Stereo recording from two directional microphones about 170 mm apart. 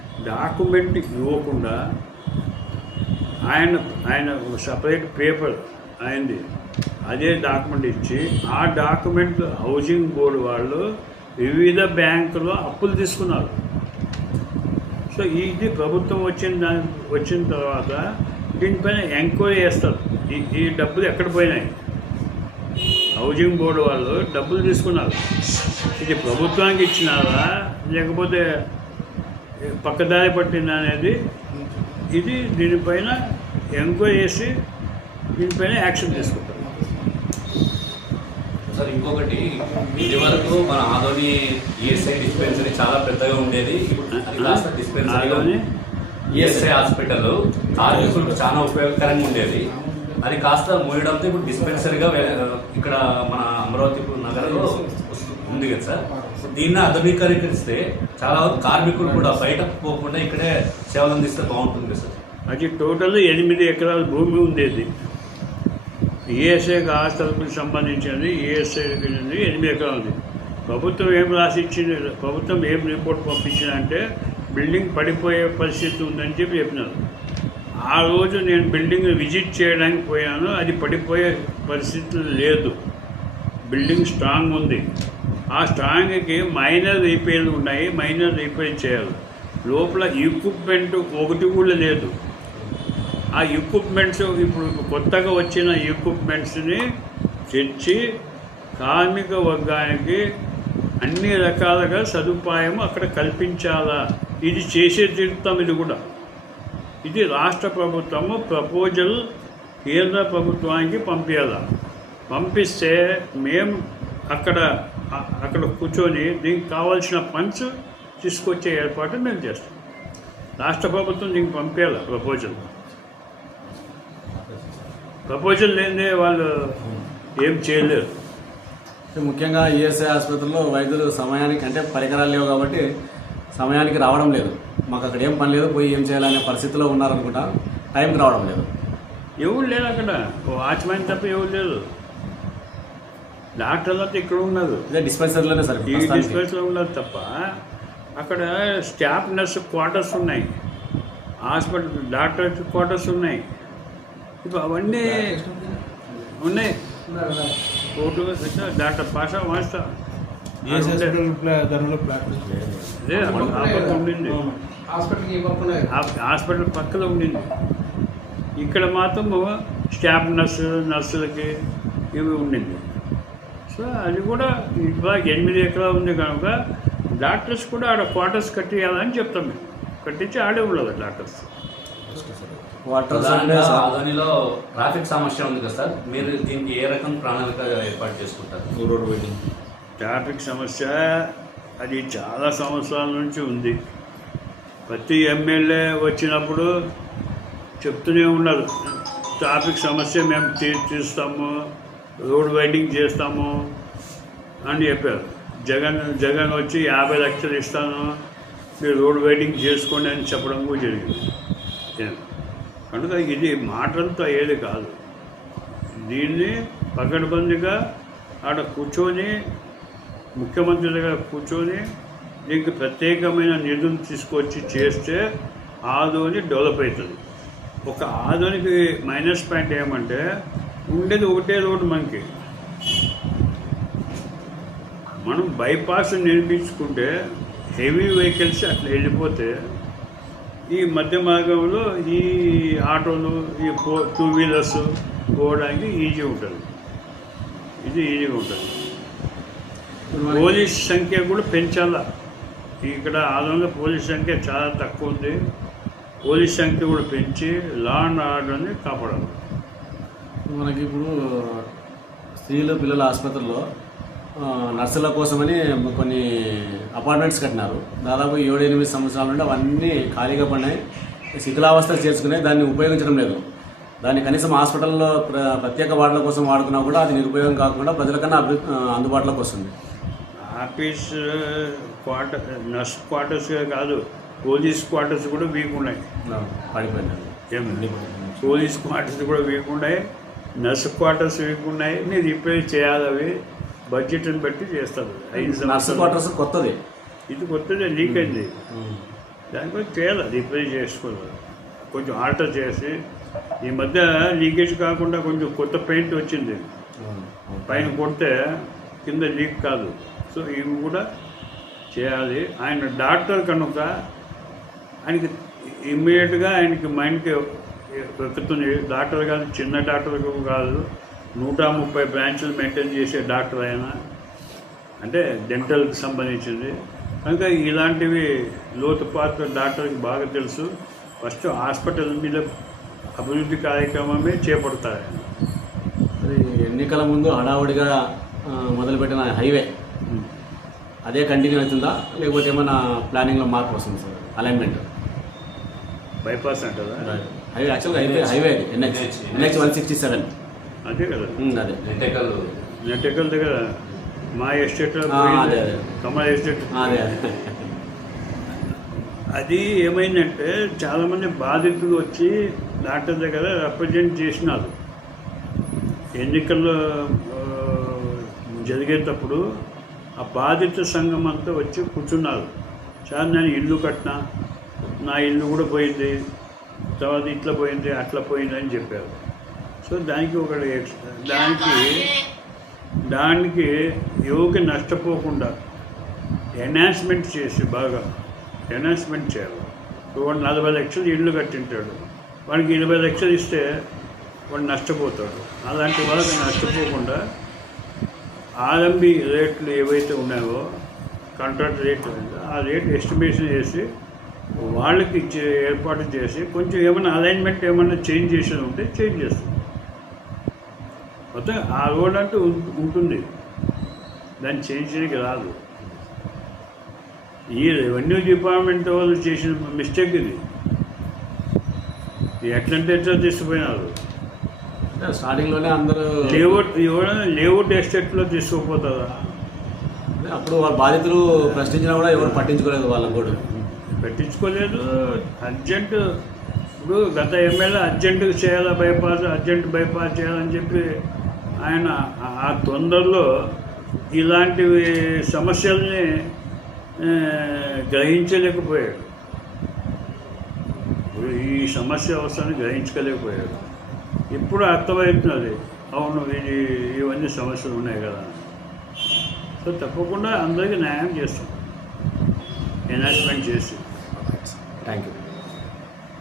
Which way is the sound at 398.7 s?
5° right (ahead or behind).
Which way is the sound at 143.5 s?
5° right (ahead or behind).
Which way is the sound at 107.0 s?
Centre (ahead or behind).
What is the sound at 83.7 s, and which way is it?
A man's voice, centre (ahead or behind).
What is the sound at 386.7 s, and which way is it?
A man's voice, 5° right (ahead or behind).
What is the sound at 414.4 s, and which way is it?
A man's voice, 5° right (ahead or behind).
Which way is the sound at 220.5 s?
5° right (ahead or behind).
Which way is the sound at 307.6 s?
5° right (ahead or behind).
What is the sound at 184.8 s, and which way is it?
Speech, 15° left (ahead or behind).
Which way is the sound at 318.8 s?
5° right (ahead or behind).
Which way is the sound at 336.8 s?
5° right (ahead or behind).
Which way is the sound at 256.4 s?
5° right (ahead or behind).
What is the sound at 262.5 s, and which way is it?
A man's voice, 10° right (ahead or behind).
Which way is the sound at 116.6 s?
Centre (ahead or behind).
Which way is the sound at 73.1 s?
Centre (ahead or behind).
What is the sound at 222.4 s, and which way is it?
A man's voice, centre (ahead or behind).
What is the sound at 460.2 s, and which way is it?
A man's voice, 5° right (ahead or behind).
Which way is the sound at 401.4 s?
5° right (ahead or behind).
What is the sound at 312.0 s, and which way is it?
A man's voice, 10° right (ahead or behind).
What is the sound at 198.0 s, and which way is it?
A man's voice, centre (ahead or behind).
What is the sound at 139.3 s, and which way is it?
A man's voice, 5° right (ahead or behind).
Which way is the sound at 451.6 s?
5° right (ahead or behind).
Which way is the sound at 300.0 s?
5° right (ahead or behind).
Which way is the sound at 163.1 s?
Centre (ahead or behind).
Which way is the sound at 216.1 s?
5° right (ahead or behind).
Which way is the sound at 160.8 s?
45° left (ahead or behind).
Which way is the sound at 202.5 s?
Centre (ahead or behind).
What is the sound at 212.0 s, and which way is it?
A man's voice, 5° right (ahead or behind).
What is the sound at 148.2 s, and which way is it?
Speech, centre (ahead or behind).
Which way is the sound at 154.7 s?
Centre (ahead or behind).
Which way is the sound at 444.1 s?
5° right (ahead or behind).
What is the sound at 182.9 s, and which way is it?
A man's voice, 15° right (ahead or behind).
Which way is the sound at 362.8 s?
5° right (ahead or behind).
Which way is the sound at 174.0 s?
Centre (ahead or behind).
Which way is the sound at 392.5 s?
5° right (ahead or behind).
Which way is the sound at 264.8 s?
10° right (ahead or behind).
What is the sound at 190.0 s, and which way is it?
A man's voice, centre (ahead or behind).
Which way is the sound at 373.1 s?
5° right (ahead or behind).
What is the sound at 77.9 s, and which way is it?
A man's voice, centre (ahead or behind).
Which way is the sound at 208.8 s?
Centre (ahead or behind).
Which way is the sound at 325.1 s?
5° right (ahead or behind).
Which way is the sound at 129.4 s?
10° right (ahead or behind).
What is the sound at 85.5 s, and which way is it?
A man's voice, centre (ahead or behind).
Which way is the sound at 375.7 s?
5° right (ahead or behind).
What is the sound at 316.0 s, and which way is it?
A man's voice, 5° right (ahead or behind).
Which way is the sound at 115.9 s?
Centre (ahead or behind).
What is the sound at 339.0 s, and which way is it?
A man's voice, 10° right (ahead or behind).